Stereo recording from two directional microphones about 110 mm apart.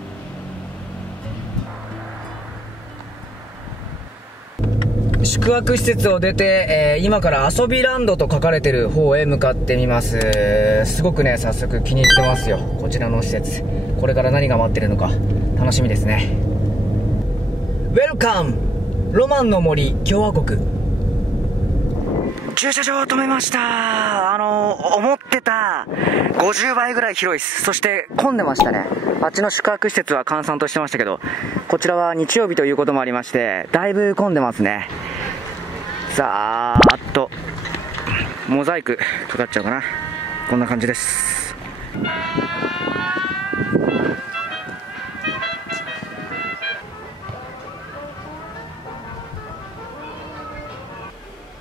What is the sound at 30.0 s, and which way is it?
Speech, 5° left (ahead or behind).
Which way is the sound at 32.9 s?
5° left (ahead or behind).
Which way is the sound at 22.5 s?
10° right (ahead or behind).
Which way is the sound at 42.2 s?
Centre (ahead or behind).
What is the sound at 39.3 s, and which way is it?
Speech, 35° right (ahead or behind).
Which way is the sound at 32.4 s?
20° left (ahead or behind).